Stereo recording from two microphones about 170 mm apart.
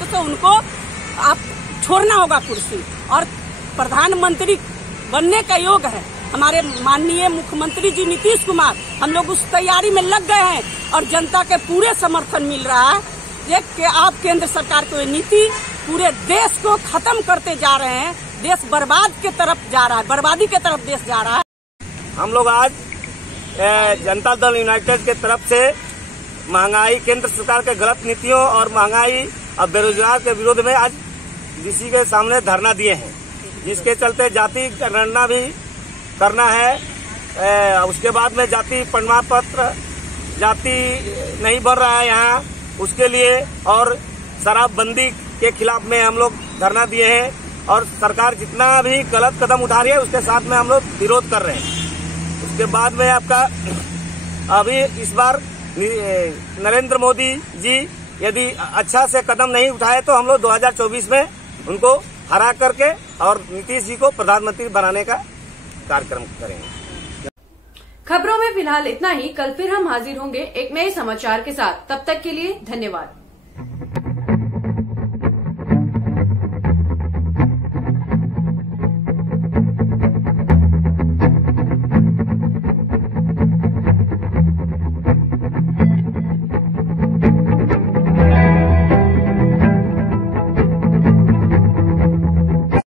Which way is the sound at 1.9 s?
Centre (ahead or behind).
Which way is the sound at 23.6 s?
35° right (ahead or behind).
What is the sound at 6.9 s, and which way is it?
Speech, 35° right (ahead or behind).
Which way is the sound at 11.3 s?
35° right (ahead or behind).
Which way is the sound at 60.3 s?
30° right (ahead or behind).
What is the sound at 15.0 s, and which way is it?
Speech, centre (ahead or behind).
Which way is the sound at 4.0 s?
35° right (ahead or behind).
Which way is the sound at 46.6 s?
40° right (ahead or behind).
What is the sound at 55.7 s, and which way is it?
Speech, 35° right (ahead or behind).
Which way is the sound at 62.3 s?
35° right (ahead or behind).